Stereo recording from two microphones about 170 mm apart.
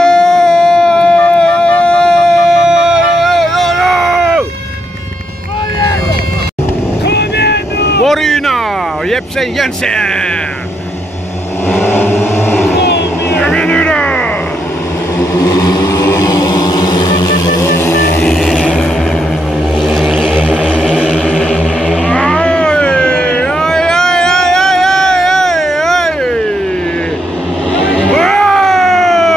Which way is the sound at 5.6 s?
25° left (ahead or behind).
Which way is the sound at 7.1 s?
75° left (ahead or behind).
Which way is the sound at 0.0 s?
5° left (ahead or behind).